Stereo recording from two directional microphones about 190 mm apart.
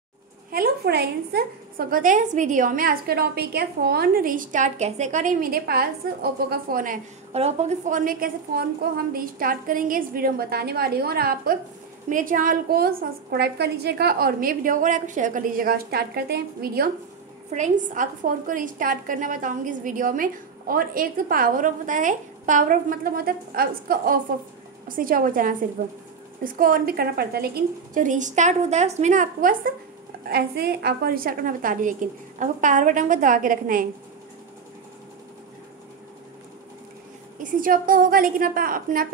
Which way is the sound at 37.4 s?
45° right (ahead or behind).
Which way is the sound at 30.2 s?
55° right (ahead or behind).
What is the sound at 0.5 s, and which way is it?
A woman's voice, 55° right (ahead or behind).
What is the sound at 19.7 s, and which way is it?
A woman's voice, 45° right (ahead or behind).